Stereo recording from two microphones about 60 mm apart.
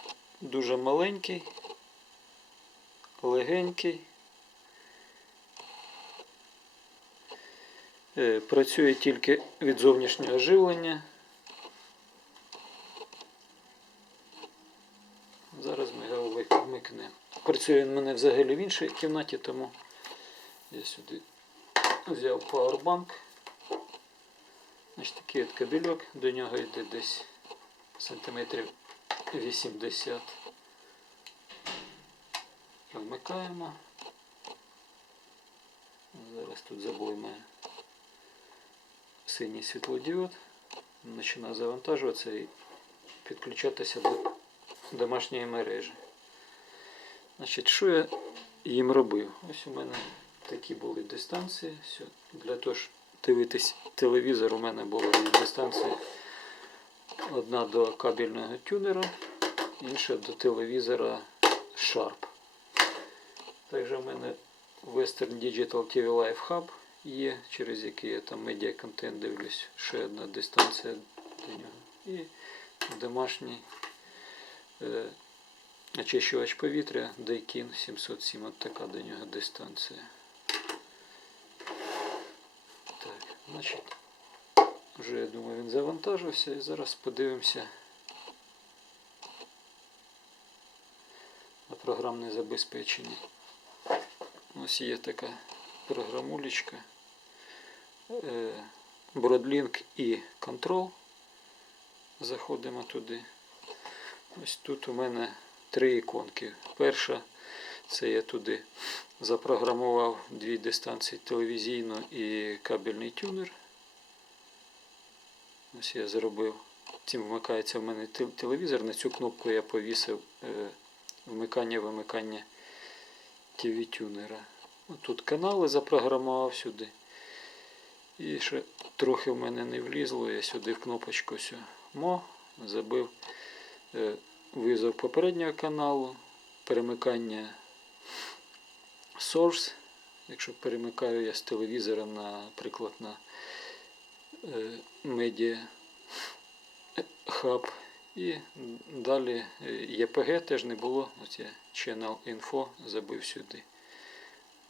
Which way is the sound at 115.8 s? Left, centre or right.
Centre.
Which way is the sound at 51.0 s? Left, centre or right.
Centre.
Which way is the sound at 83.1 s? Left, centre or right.
Left.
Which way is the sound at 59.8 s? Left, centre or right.
Left.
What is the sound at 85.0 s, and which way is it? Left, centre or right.
Speech, left.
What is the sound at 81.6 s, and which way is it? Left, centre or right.
Rub, centre.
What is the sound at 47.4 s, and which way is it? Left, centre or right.
Speech, left.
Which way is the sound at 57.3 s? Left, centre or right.
Left.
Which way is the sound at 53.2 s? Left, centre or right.
Left.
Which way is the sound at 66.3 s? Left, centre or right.
Left.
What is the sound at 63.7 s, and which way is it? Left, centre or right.
Speech, centre.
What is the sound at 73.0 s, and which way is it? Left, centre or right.
Speech, left.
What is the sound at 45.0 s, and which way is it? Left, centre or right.
Speech, left.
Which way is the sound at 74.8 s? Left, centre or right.
Left.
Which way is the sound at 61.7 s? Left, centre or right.
Left.